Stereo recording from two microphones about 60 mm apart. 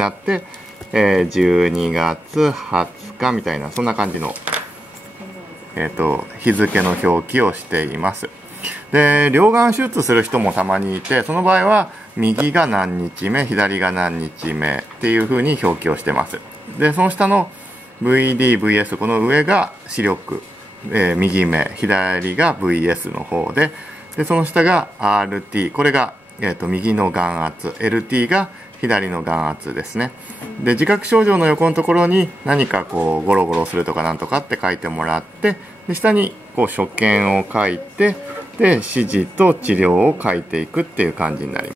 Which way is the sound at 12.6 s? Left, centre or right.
Centre.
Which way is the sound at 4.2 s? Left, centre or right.
Right.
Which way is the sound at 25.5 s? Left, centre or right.
Right.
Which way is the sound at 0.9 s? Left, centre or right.
Centre.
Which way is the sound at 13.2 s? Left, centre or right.
Right.